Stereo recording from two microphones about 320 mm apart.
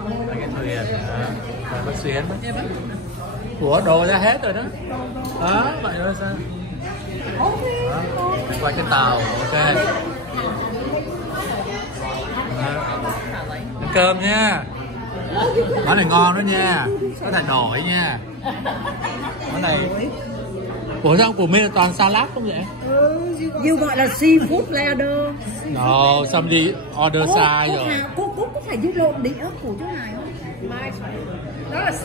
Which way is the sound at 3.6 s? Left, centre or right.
Centre.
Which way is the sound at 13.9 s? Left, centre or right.
Centre.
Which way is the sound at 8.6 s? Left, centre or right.
Centre.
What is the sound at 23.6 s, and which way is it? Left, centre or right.
A woman's voice, right.